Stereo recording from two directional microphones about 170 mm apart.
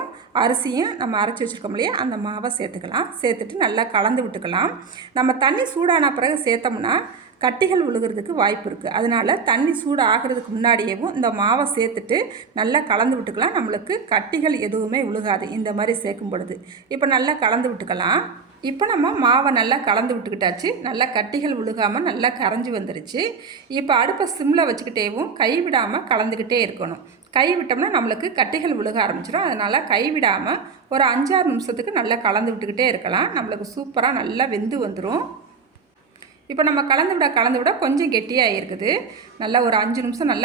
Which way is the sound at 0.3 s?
25° right (ahead or behind).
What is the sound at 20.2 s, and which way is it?
A woman's voice, 25° right (ahead or behind).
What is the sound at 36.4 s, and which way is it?
A woman's voice, 25° right (ahead or behind).